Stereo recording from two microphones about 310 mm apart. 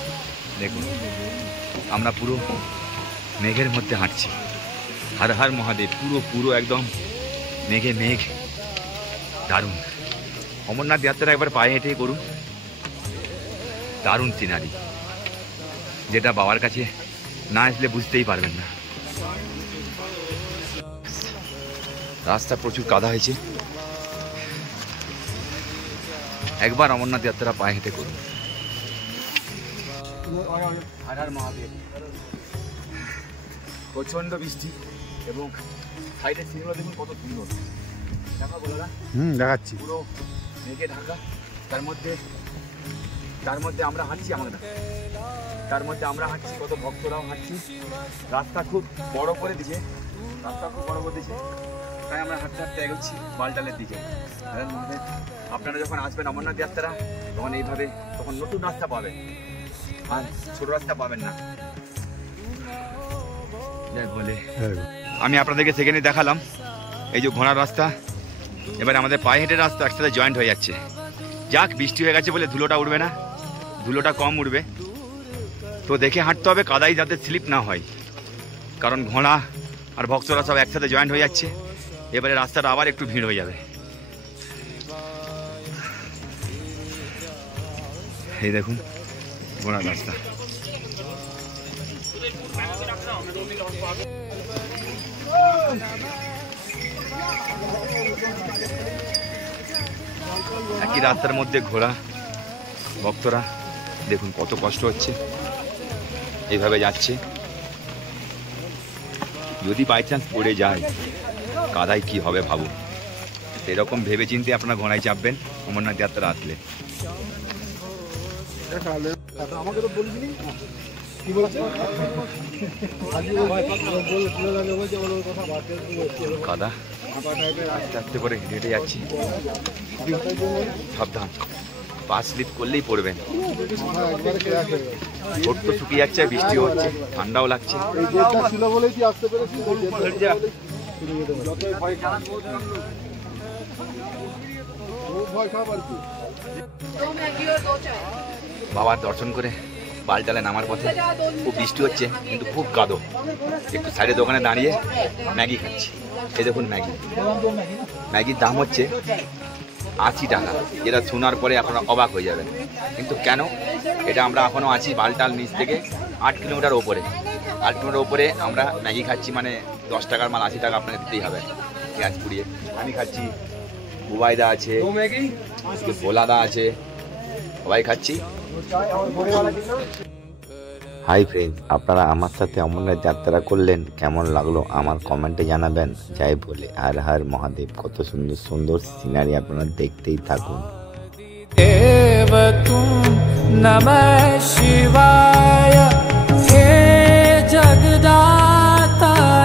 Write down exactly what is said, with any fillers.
দেখুন আমরা পুরো মেঘের মধ্যে হাঁটছি। হর হর মহাদেব, পুরো পুরো একদম মেঘে মেঘ, দারুণ। অমরনাথ যাত্রা একবার পায়ে হেঁটে করুন, দারুণ সিনারি, যেটা বাবার কাছে না আসলে বুঝতেই পারবেন না। রাস্তা প্রচুর কাদা হয়েছে, একবার অমরনাথ যাত্রা পায়ে হেঁটে করুন। হর হর মহাদেব। প্রচন্ড বৃষ্টি এবং সাইডের সিনগুলো দেখুন কত সুন্দর। হুম দেখাচ্ছি, পুরো মেঘে ঢাকা, তার মধ্যে তার মধ্যে আমরা হাঁটছি, আমরা তার মধ্যে আমরা হাঁটছি, কত ভক্তরাও হাঁটছি। রাস্তা খুব বড় করে দিছে, রাস্তা খুব বড় করে দিছে, তাই আমরা হাঁটতে হাঁটতে এগোচ্ছি বালটালের দিকে। আপনারা যখন আসবেন অমরনাথ যাত্রা তখন এইভাবে তখন নতুন রাস্তা পাবেন, আর ছোট রাস্তা পাবেন না। বলে আমি আপনাদেরকে সেখানে দেখালাম এই যে ঘোড়ার রাস্তা, এবারে আমাদের পায়ে হেঁটে রাস্তা একসাথে জয়েন্ট হয়ে যাচ্ছে। যাক, বৃষ্টি হয়ে গেছে বলে ধুলোটা উঠবে না, ধুলোটা কম উঠবে, তো দেখে হাঁটতে হবে কাদাই যাতে স্লিপ না হয়, কারণ ঘোড়া আর ভক্তরা সব একসাথে জয়েন্ট হয়ে যাচ্ছে। এবারে রাস্তাটা আবার একটু ভিড় হয়ে যাবে। এই দেখুন ঘোড়ার রাস্তা। একই রাস্তার মধ্যে ঘোড়া, ভক্তরা দেখুন কত কষ্ট হচ্ছে, এইভাবে যাচ্ছে। যদি বাই চান্স পড়ে যায় কাদায় কি হবে ভাবুন। সেরকম ভেবে চিন্তে আপনারা ঘোড়ায় চাপবেন অমরনাথ যাত্রা আসলে। আমাকে তো বলবি কি বলছে, কাদা আস্তে আস্তে করে হেঁটে যাচ্ছি, সাবধান, পা স্লিপ করলেই পড়বেন। ঠোঁট তো শুকিয়ে যাচ্ছে, বৃষ্টি হচ্ছে, ঠান্ডাও লাগছে। বাবার দর্শন করে বালটালে নামার পথে খুব বৃষ্টি হচ্ছে, কিন্তু খুব কাদো। একটু সাইডে দোকানে দাঁড়িয়ে ম্যাগি খাচ্ছি। এই দেখুন ম্যাগি, ম্যাগির দাম হচ্ছে আশি টাকা। যেটা শোনার পরে আপনারা অবাক হয়ে যাবেন, কিন্তু কেন, এটা আমরা এখনও আছি বালটাল নিচ থেকে আট কিলোমিটার ওপরে। আট কিলোমিটার ওপরে আমরা ম্যাগি খাচ্ছি, মানে দশ টাকার মাল আশি টাকা আপনাকে দিতেই হবে পেঁয়াজ পুড়িয়ে। আমি খাচ্ছি, বুবাইদা আছে, ভোলাদা আছে, সবাই খাচ্ছি। হাই ফ্রেন্ডস, আপনারা আমার সাথে অমরনাথ যাত্রা করলেন, কেমন লাগলো আমার কমেন্টে জানাবেন। যাই বলে হর হর মহাদেব। কত সুন্দর সুন্দর সিনারি আপনারা দেখতেই থাকুন। নমঃ শিবায়।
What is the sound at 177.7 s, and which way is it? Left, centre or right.
Speech, centre.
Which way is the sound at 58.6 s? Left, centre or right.
Centre.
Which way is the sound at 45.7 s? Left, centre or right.
Centre.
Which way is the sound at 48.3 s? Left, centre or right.
Centre.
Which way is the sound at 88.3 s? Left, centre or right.
Centre.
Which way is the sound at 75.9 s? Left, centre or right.
Centre.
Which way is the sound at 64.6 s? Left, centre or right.
Centre.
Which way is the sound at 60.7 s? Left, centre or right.
Centre.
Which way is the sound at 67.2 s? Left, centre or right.
Right.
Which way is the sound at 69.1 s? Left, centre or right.
Centre.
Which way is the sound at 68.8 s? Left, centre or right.
Right.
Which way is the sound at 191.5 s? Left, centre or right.
Centre.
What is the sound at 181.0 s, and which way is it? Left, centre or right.
Speech, centre.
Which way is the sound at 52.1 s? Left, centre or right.
Centre.